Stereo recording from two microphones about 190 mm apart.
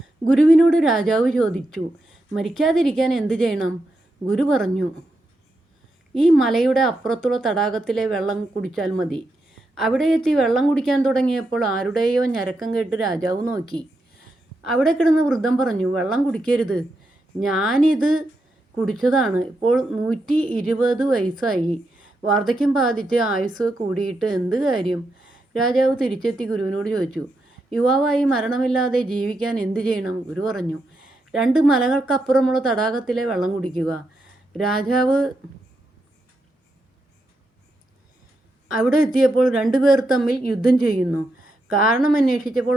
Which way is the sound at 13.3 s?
20° right (ahead or behind).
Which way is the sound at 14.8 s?
Centre (ahead or behind).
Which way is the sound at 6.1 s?
Centre (ahead or behind).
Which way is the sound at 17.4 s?
90° right.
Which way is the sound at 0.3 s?
Centre (ahead or behind).